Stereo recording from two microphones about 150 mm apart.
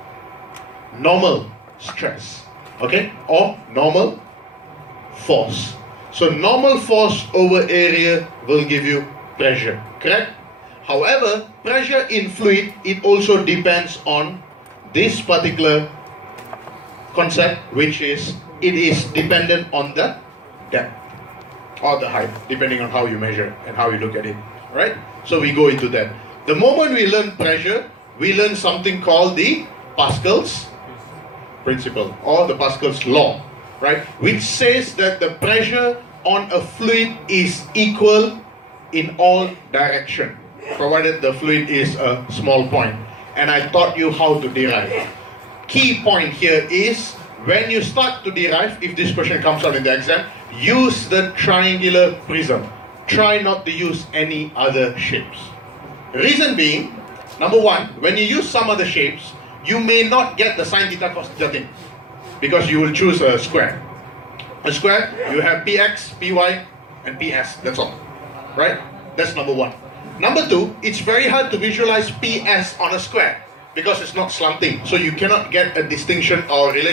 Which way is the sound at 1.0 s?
55° left (ahead or behind).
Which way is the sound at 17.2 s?
55° left (ahead or behind).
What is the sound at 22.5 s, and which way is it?
A man's voice, 50° left (ahead or behind).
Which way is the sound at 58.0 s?
50° left (ahead or behind).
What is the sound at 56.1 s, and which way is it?
A man's voice, 55° left (ahead or behind).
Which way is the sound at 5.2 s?
55° left (ahead or behind).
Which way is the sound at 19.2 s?
55° left (ahead or behind).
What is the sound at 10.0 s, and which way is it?
A man's voice, 50° left (ahead or behind).